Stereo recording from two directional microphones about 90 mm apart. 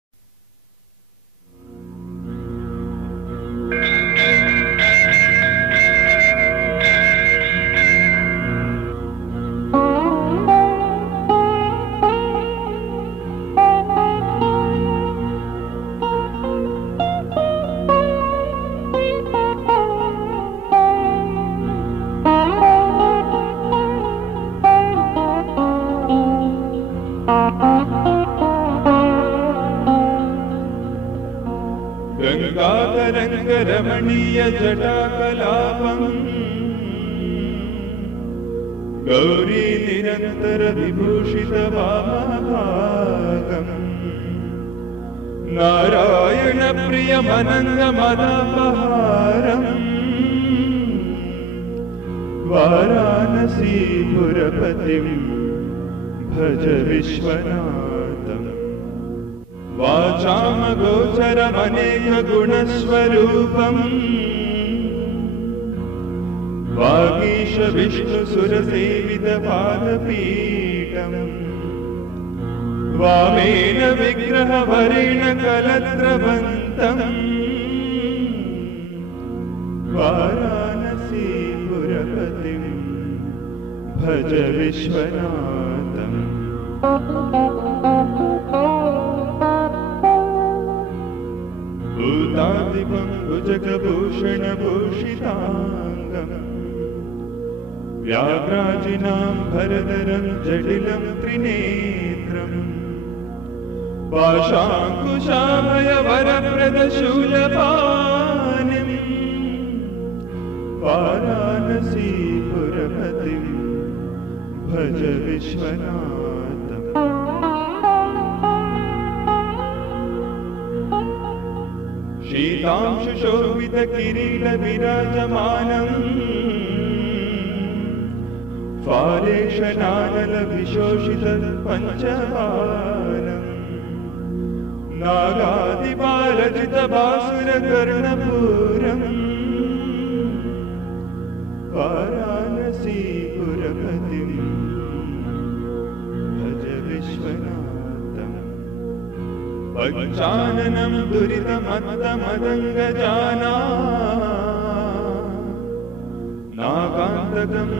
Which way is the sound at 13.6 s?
25° right (ahead or behind).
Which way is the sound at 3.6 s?
25° right (ahead or behind).